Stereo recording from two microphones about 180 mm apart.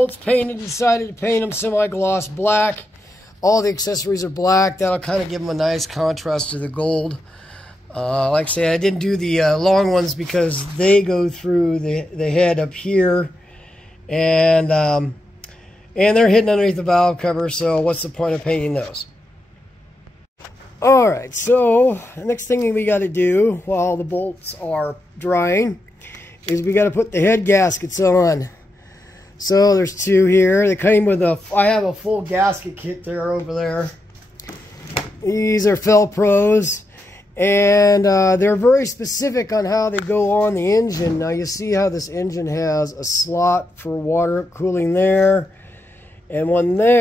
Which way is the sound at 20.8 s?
15° left (ahead or behind).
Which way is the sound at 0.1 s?
5° left (ahead or behind).